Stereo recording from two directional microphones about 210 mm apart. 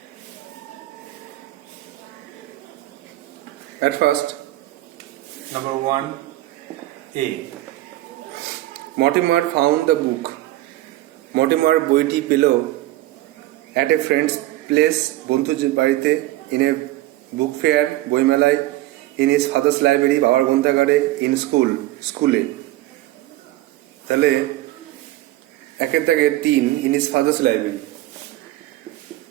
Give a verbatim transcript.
At first, number one, A. Mortimer found the book. Mortimer বইটি পেল at a friend's place, বন্ধুর বাড়িতে, in a book fair, বইমেলায়, in his father's library, বাবার গ্রন্থাগারে, in school, স্কুলে। তাহলে একের দাগে তিন, in his father's library।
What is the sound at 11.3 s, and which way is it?
A man's voice, 50° right (ahead or behind).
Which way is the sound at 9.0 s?
50° right (ahead or behind).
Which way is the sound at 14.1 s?
55° right (ahead or behind).